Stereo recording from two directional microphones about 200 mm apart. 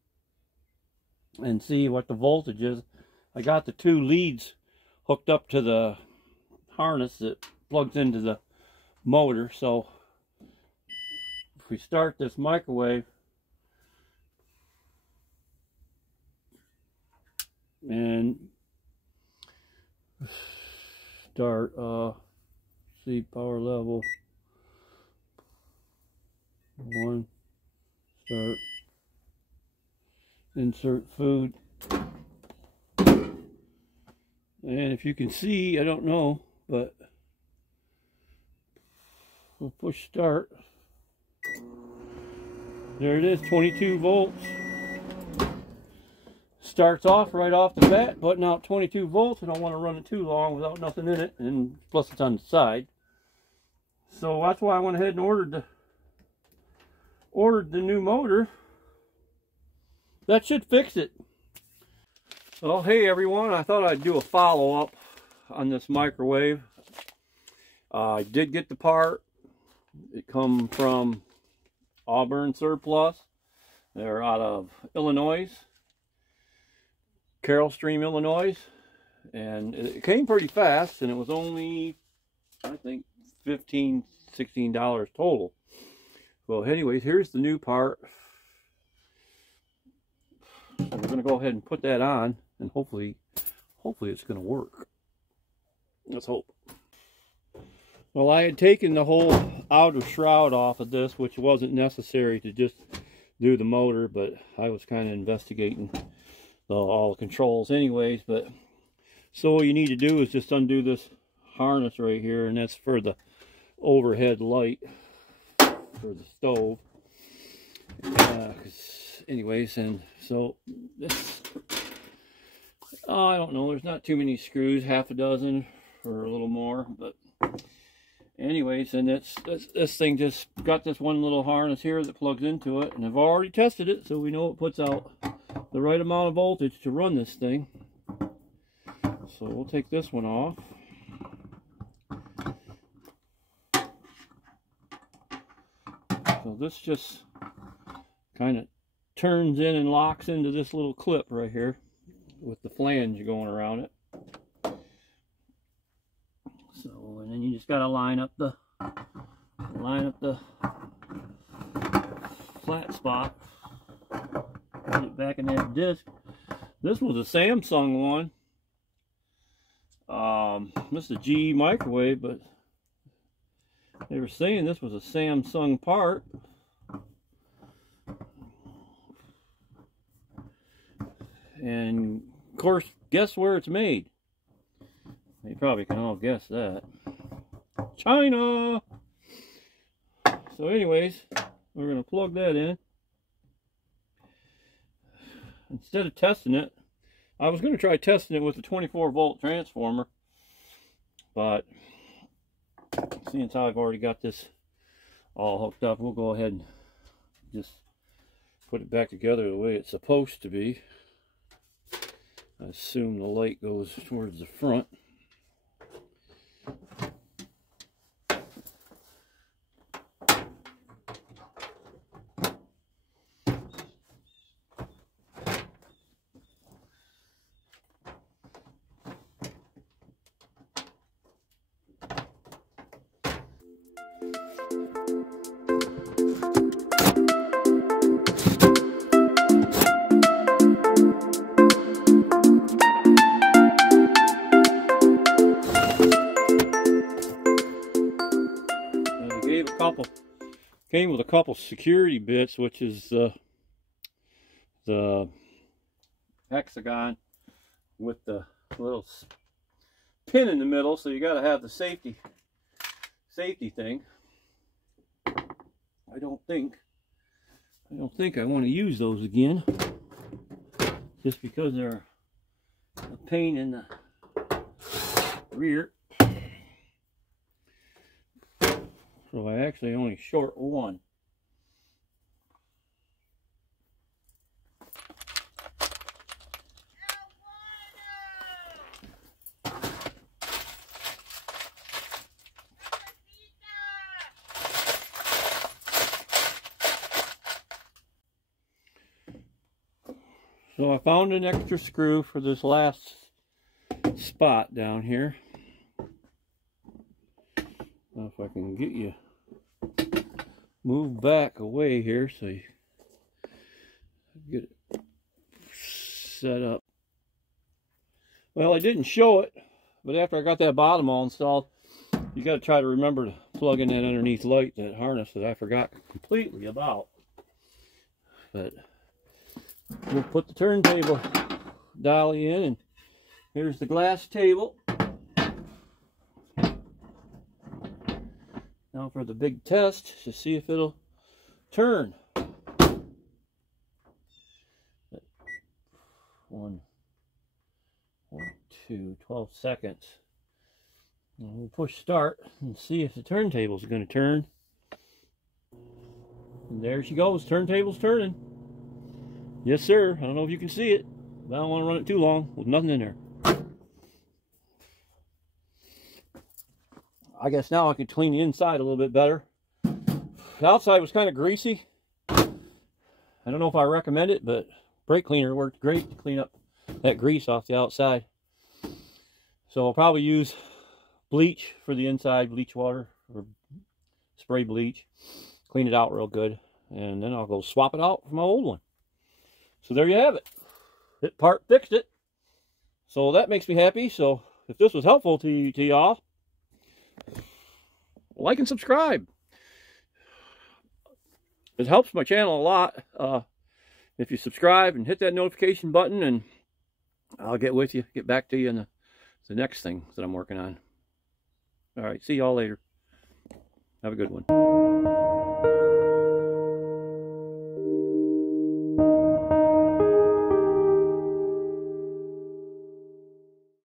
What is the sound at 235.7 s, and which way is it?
Music, centre (ahead or behind).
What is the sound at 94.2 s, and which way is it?
Speech, 10° left (ahead or behind).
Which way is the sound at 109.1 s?
40° left (ahead or behind).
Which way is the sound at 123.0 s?
40° left (ahead or behind).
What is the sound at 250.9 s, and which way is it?
Speech, 35° left (ahead or behind).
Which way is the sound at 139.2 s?
40° left (ahead or behind).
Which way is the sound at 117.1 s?
45° left (ahead or behind).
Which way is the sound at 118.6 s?
50° left (ahead or behind).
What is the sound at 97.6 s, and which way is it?
Speech, 40° left (ahead or behind).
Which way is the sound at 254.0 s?
40° left (ahead or behind).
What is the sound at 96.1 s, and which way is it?
Speech, 15° left (ahead or behind).